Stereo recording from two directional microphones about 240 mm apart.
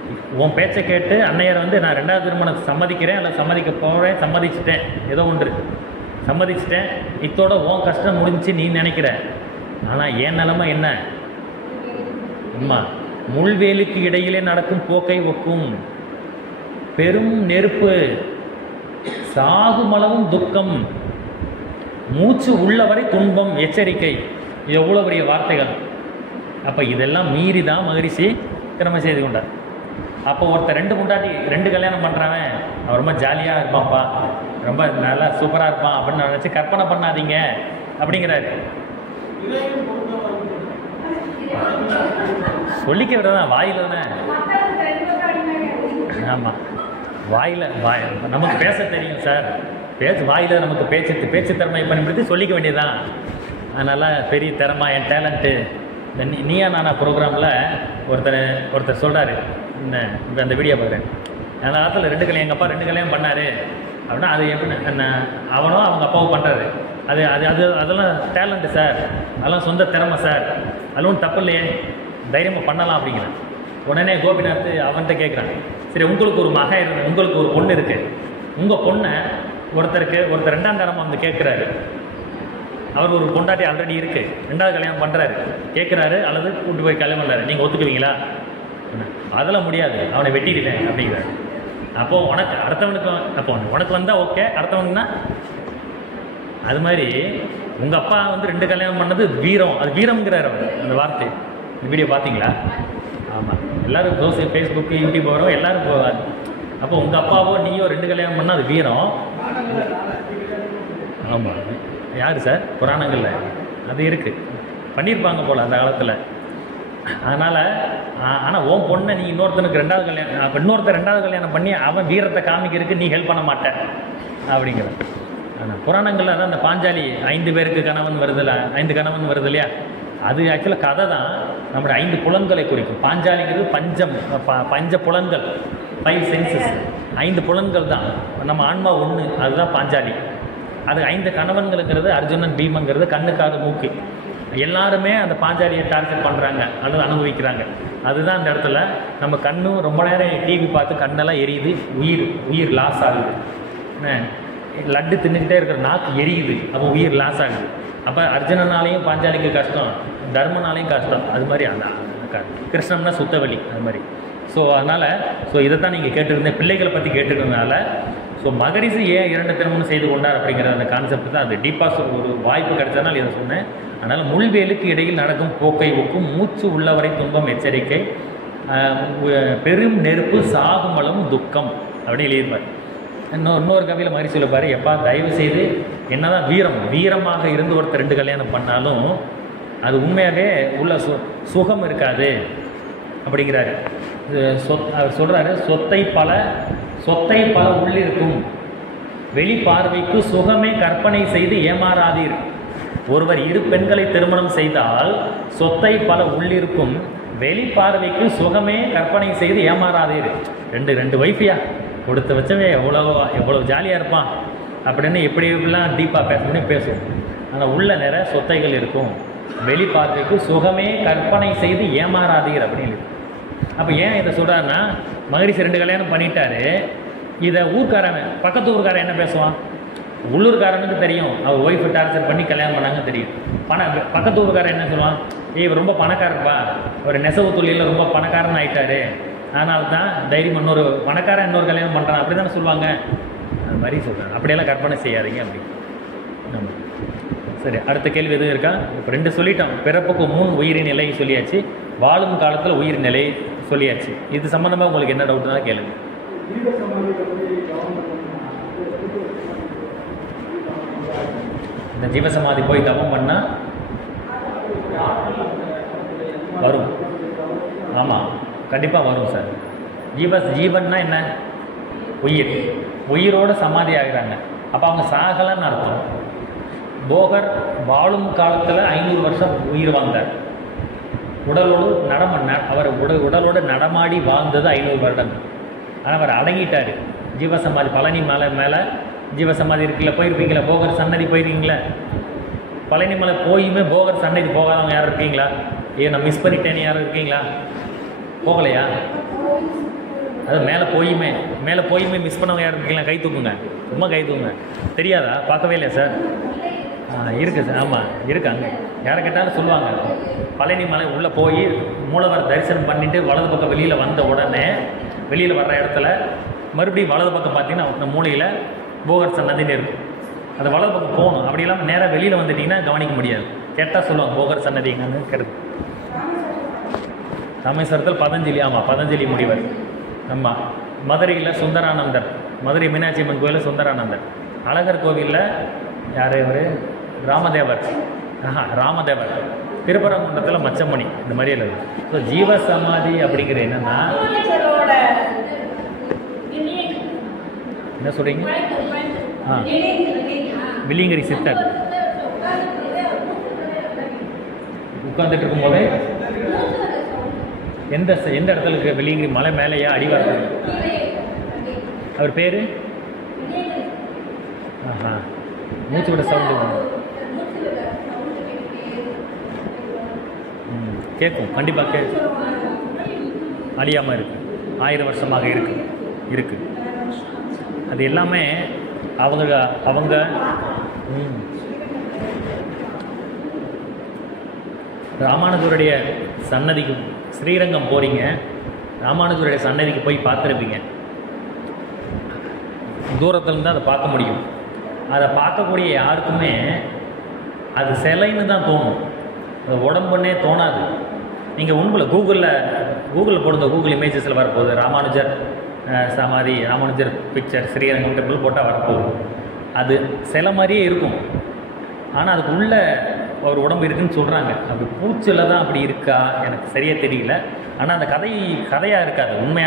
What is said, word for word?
உன் பேச்சை கேட்டு அன்னையர் வந்து நான் ரெண்டாவது திருமணம் சம்மதிக்கிறேன் இல்லை சம்மதிக்க போகிறேன், சம்மதிச்சிட்டேன், ஏதோ ஒன்று சம்மதிச்சிட்டேன், இத்தோட உன் கஷ்டம் முடிஞ்சு நீ நினைக்கிற. ஆனால் என் நிலைமை என்ன? அம்மா முள்வேலுக்கு இடையிலே நடக்கும் போக்கை ஒக்கும். பெரும் நெருப்பு, சாகுமளவும் துக்கம், மூச்சு உள்ளவரை துன்பம், எச்சரிக்கை. எவ்வளோ பெரிய வார்த்தைகள். அப்போ இதெல்லாம் மீறி தான் மகரிஷி திருமணம் செய்து கொண்டார். அப்போ ஒருத்தர் ரெண்டு முண்டாட்டி ரெண்டு கல்யாணம் பண்ணுறாவன் அவன் ரொம்ப ஜாலியாக இருப்பான்ப்பா, ரொம்ப நல்லா சூப்பராக இருப்பான் அப்படின்னு நினச்சி கற்பனை பண்ணாதீங்க அப்படிங்கிறாரு. சொல்லிக்க விடுறதான் வாயில் தானே. ஆமாம், வாயில் வாய் நமக்கு பேச தெரியும் சார், பேச்சு வாயில் நமக்கு பேச்சு பேச்சு திறமை பயன்படுத்தி சொல்லிக்க வேண்டியதுதான். அதனால் பெரிய திறமை, என் டேலண்ட்டு. இந்த நீயா நானா ப்ரோக்ராமில் ஒருத்தர் ஒருத்தர் சொல்கிறாரு, இந்த இப்போ அந்த வீடியோ பார்க்குறேன், அந்த காலத்தில் ரெண்டு கல்யாணம் எங்கள் அப்பா ரெண்டு கல்யாணம் பண்ணார் அப்படின்னா அது எப்படி என்ன அவனும் அவங்க அப்பாவும் பண்ணுறாரு, அது அது அது அதெல்லாம் டேலண்ட்டு சார், அதெல்லாம் சொந்த திறமை சார், அதெல்லாம் தப்பு இல்லையே, தைரியமாக பண்ணலாம் அப்படிங்கிறேன். உடனே கோபிநாத் அவன்கிட்ட கேட்குறான், சரி உங்களுக்கு ஒரு மகன் இருக்கு, உங்களுக்கு ஒரு பொண்ணு இருக்குது, உங்கள் பொண்ணை ஒருத்தருக்கு ஒருத்தர் ரெண்டாம் தரமாக வந்து கேட்குறாரு, அவர் ஒரு பொண்டாட்டி ஆல்ரெடி இருக்குது, ரெண்டாவது கல்யாணம் பண்ணுறாரு, கேட்குறாரு அல்லது கூட்டு போய் கல்யாணம் பண்ணுறாரு, நீங்கள் ஒத்துக்குவீங்களா? அதெல்லாம் முடியாது, அவனை வெட்டிடுவேன் அப்படிங்கிறாரு. அப்போது உனக்கு அடுத்தவனுக்கு அப்போ உனக்கு வந்தால் ஓகே, அடுத்தவனுக்குன்னா அது மாதிரி உங்கள் அப்பா வந்து ரெண்டு கல்யாணம் பண்ணது வீரம், அது வீரம்ங்கிறார் அவர். அந்த வார்த்தை இந்த வீடியோ பார்த்தீங்களா? ஆமாம், எல்லோரும் தோசை ஃபேஸ்புக்கு யூடியூப் வரும், எல்லோரும் போவாது. அப்போ உங்கள் அப்பாவோ நீயோ ரெண்டு கல்யாணம் பண்ணால் அது வீரம். ஆமாம், யார் சார் புராணங்களில் அது இருக்குது, பண்ணியிருப்பாங்க போல் அந்த காலத்தில். அதனால் ஆனால் உன் பொண்ணை நீ இன்னொருத்தனுக்கு ரெண்டாவது கல்யாணம் அப்போ இன்னொருத்தர் ரெண்டாவது கல்யாணம் பண்ணி அவன் வீரத்தை காமிக்கிறதுக்கு நீ ஹெல்ப் பண்ண மாட்டேன் அப்படிங்கிற. ஆனால் புராணங்களில் தான் அந்த பாஞ்சாலி ஐந்து பேருக்கு கணவன் வருதில்ல, ஐந்து கணவன் வருது இல்லையா, அது ஆக்சுவலாக கதை தான், நம்முடைய ஐந்து புலன்களை குறிக்கும். பாஞ்சாலிங்கிறது பஞ்சம் ப பஞ்ச புலன்கள், ஃபைவ் சென்சஸ், ஐந்து புலன்கள் தான். நம்ம ஆன்மா ஒன்று, அதுதான் பாஞ்சாலி. அது ஐந்து கணவன்களுங்கிறது அர்ஜுனன் பீமங்கிறது கண்ணுக்காது மூக்கு, எல்லாருமே அந்த பாஞ்சாலியை டார்கெட் பண்ணுறாங்க அல்லது அனுபவிக்கிறாங்க. அதுதான் அந்த இடத்துல நம்ம கண்ணும் ரொம்ப நேரம் டிவி பார்த்து கண்ணெல்லாம் எரியுது, உயிர் உயிர் லாஸ் ஆகுது. லட்டு தின்னுக்கிட்டே இருக்கிற நாக்கு எரியுது, அப்போ உயிர் லாஸ் ஆகுது. அப்போ அர்ஜுனனாலையும் பாஞ்சாலிக்கு கஷ்டம், தர்மனாலையும் கஷ்டம். அது மாதிரி அந்த கிருஷ்ணன்னா சுத்தவழி, அது மாதிரி. ஸோ அதனால் ஸோ இதை தான் நீங்கள் கேட்டுருந்தேன், பிள்ளைகளை பற்றி கேட்டுருந்ததுனால. ஸோ மகரிஷி ஏன் இரண்டு திருமணம் செய்து கொண்டார் அப்படிங்கிற அந்த கான்செப்ட் தான். அது டீப்பாக ஒரு வாய்ப்பு கிடைச்சதுனால இதை சொன்னேன். அதனால் முள்வேலுக்கு இடையில் நடக்கும் போக்கை ஒக்கும், மூச்சு உள்ளவரை துன்பம் எச்சரிக்கை, பெரும் நெருப்பு சாகுமளவும் துக்கம் அப்படின்னு எழுதியிருப்பார். இன்னொரு இன்னொரு கவியில் மகரிஷி சொல்லிப்பார், எப்பா தயவு செய்து என்னதான் வீரம் வீரமாக இருந்து ஒருத்தர் ரெண்டு கல்யாணம் பண்ணாலும் அது உண்மையாகவே உள்ள சு சுகம் இருக்காது அப்படிங்கிறாரு. சொத் அவர் சொல்கிறாரு, சொத்தை பல சொத்தை பல உள்ளிருக்கும், வெளி பார்வைக்கு சுகமே கற்பனை செய்து ஏமாறாதீர். ஒருவர் இரு பெண்களை திருமணம் செய்தால் சொத்தை பல உள்ளிருக்கும், வெளி பார்வைக்கு சுகமே கற்பனை செய்து ஏமாறாதீர். ரெண்டு ரெண்டு வைஃபியா கொடுத்து வச்சவே எவ்வளோ எவ்வளோ ஜாலியாக இருப்பான் அப்படின்னு எப்படி எப்படிலாம் டீப்பாக பேசணும்னு பேசுவோம். ஆனால் உள்ள நிறைய சொத்தைகள் இருக்கும், வெளி பார்வைக்கு சுகமே கற்பனை செய்து ஏமாறாதீர் அப்படின்னு. அப்போ ஏன் இதை சொல்கிறாருன்னா, மகரிஷி ரெண்டு கல்யாணம் பண்ணிட்டாரு, இதை ஊர்க்காரன் பக்கத்து ஊர்க்காரன் என்ன பேசுவான்? உள்ளூர்காரனுக்கு தெரியும் அவர் ஒய்ஃபை டார்ச்சர் பண்ணி கல்யாணம் பண்ணாங்க தெரியும். பண பக்கத்து ஊருக்காரன் என்ன சொல்லுவான்? ஏய் இவர் ரொம்ப பணக்காரப்பா, ஒரு நெசவு தொழிலில் ரொம்ப பணக்காரன் ஆகிட்டாரு, அதனால தான் தைரியம் இன்னொரு பணக்காரன் இன்னொரு கல்யாணம் பண்ணுறான் அப்படி தானே சொல்லுவாங்க. அது மாதிரி சொல்கிறாங்க. அப்படியெல்லாம் கற்பனை செய்யாதீங்க அப்படி. ஆமாம் சரி, அடுத்த கேள்வி எதுவும் இருக்கா? இப்போ ரெண்டு சொல்லிட்டோம். பிறப்புக்கு மூணு உயிர் நிலை சொல்லியாச்சு, வாழும் காலத்தில் உயிர் நிலை சொல்லியாச்சு. இது சம்மந்தமாக உங்களுக்கு என்ன டவுட் தான் கேளுங்க. இந்த ஜீவசமாதி போய் தவம் பண்ணால் வரும். ஆமாம் கண்டிப்பாக வரும் சார். ஜீவ ஜீவன்னா என்ன? உயிர். உயிரோடு சமாதி ஆகிறாங்க. அப்போ அவங்க சாகலைன்னு அர்த்தம். போகர் வாழும் காலத்தில் ஐநூறு வருஷம் உயிர் வாழ்ந்தார். உடலோடு நடம அவர் உட உடலோடு நடமாடி வாழ்ந்தது ஐநூறு வருடம். ஆனால் அவர் அடங்கிட்டார். ஜீவசமாதி பழனி மலை மேலே ஜீவசமாதி இருக்குல்ல, போயிருப்பீங்களா? போகர் சன்னதி போயிருக்கீங்களா? பழனி மலை போயுமே போகர் சன்னதி போகாதவங்க யாரும் இருக்கீங்களா? ஏன் நான் மிஸ் பண்ணிட்டேன்னு யாரும் இருக்கீங்களா? போகலையா? அது மேலே போயுமே மேலே போயுமே மிஸ் பண்ணவங்க யாரும் இருக்கீங்களா? கை தூக்குங்க, சும்மா கை தூக்குங்க. தெரியாதா? பார்க்கவே இல்லையா சார்? ஆ இருக்குது சார். ஆமாம் இருக்காங்க. யாரை கேட்டாலும் சொல்லுவாங்க. பழனி மலை உள்ளே போய் மூலவர் தரிசனம் பண்ணிவிட்டு வலது பக்கம் வெளியில் வந்த உடனே வெளியில் வர்ற இடத்துல மறுபடியும் வலது பக்கம் பார்த்தீங்கன்னா அந்த மூலையில் போகர் சன்னதின்னு இருக்கும். அந்த வலது பக்கம் போகணும். அப்படி இல்லாமல் நேராக வெளியில் வந்துட்டிங்கன்னா கவனிக்க முடியாது. கேட்டால் சொல்லுவாங்க போகர் சன்னதி எங்கன்னு கேட்குது. ராமேஸ்வரத்தில் பதஞ்சலி. ஆமாம் பதஞ்சலி முனிவர். ஆமாம் மதுரையில் சுந்தரானந்தர். மதுரை மீனாட்சி அம்மன் கோயிலில் சுந்தரானந்தர். அழகர் கோவிலில் யார்? இவர் ராமதேவர். ஆஹா ராமதேவர். திருப்பரங்குன்றத்தில் மச்சமணி. இந்த மாதிரி இல்லை. ஸோ ஜீவசமாதி அப்படிங்கிறது என்னென்னா என்ன சொல்கிறீங்க? ஆ வில்லியங்கிரி சித்தர் உட்காந்துட்டு இருக்கும்போதே எந்த எந்த இடத்துல இருக்க? வில்லியங்கிரி மலை மேலேயா அடிவாரத்தில்? அவர் பேர்? ஆஹா மூச்சு விட சவுண்டு ம் கேட்கும். கண்டிப்பாக கேட்கும். அழியாமல் இருக்குது. ஆயிரம் வருஷமாக இருக்குது இருக்குது அது எல்லாமே அவங்க அவங்க ராமானுஜருடைய சன்னதிக்கு ஸ்ரீரங்கம் போகிறீங்க. ராமானுஜருடைய சன்னதிக்கு போய் பார்த்துருப்பீங்க. தூரத்துலேருந்து அதை பார்க்க முடியும். அதை பார்க்கக்கூடிய யாருக்குமே அது சிலைன்னு தான் தோணும். அது உடம்புன்னே தோணாது. நீங்கள் உண்மையில் கூகுளில் கூகுளில் போடுங்க. கூகுள் இமேஜஸில் வரப்போகுது ராமானுஜர் சமாதி, ராமானுஜர் பிக்சர் ஸ்ரீரங்கம் டெம்பிள் போட்டால் வரப்போகுது. அது சிலை மாதிரியே இருக்கும். ஆனால் அதுக்கு உள்ள ஒரு உடம்பு இருக்குதுன்னு சொல்கிறாங்க. அது பூச்சில் தான் அப்படி இருக்கா எனக்கு சரியாக தெரியல. ஆனால் அந்த கதை கதையாக இருக்காது, உண்மையாக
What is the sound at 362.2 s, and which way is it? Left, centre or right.
A man's voice, right.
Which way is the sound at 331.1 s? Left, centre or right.
Right.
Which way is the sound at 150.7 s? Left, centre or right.
Right.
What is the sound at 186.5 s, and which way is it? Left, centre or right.
A man's voice, right.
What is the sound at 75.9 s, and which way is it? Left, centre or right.
A man's voice, right.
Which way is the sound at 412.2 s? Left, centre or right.
Right.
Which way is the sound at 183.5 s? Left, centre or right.
Right.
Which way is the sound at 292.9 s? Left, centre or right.
Right.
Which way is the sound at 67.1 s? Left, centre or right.
Right.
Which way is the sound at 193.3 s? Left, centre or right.
Right.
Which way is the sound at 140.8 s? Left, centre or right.
Right.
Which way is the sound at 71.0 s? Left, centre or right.
Right.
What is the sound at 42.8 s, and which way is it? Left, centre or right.
A man's voice, right.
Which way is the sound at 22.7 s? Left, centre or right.
Right.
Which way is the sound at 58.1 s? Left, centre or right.
Right.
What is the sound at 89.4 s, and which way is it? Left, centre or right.
A man's voice, right.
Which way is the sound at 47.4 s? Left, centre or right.
Right.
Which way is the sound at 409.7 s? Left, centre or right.
Right.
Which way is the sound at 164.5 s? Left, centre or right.
Right.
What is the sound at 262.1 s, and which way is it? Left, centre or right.
A man's voice, right.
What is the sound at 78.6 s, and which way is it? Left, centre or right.
A man's voice, right.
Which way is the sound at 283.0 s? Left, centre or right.
Right.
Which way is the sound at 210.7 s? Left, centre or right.
Right.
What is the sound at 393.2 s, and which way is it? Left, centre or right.
A man's voice, right.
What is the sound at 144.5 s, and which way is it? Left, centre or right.
A man's voice, right.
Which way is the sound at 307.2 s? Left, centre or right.
Right.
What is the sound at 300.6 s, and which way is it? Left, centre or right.
A man's voice, right.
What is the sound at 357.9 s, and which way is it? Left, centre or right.
A man's voice, right.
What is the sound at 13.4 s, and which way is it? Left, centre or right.
Speech, right.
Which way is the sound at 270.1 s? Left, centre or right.
Right.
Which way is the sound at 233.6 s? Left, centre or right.
Right.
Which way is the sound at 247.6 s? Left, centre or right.
Right.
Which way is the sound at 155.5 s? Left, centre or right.
Right.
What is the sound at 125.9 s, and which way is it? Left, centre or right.
A man's voice, right.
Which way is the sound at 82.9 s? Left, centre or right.
Right.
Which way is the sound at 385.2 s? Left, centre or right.
Right.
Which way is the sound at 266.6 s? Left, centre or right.
Right.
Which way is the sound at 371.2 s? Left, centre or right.
Right.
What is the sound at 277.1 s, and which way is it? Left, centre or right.
A man's voice, right.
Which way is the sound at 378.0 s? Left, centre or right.
Right.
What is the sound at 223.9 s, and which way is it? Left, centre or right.
A man's voice, right.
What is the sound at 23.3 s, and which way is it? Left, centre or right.
A man's voice, right.